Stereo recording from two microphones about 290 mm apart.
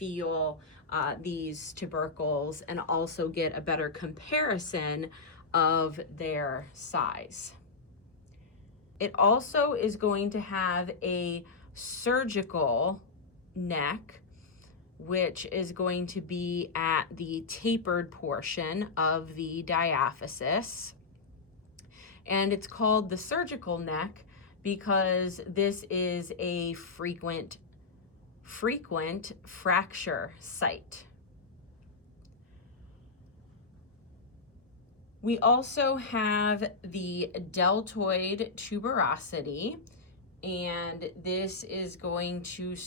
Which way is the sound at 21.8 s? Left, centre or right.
Left.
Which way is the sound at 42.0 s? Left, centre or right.
Left.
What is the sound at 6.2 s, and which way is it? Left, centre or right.
A woman's voice, left.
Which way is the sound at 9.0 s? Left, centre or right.
Left.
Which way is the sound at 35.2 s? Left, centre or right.
Left.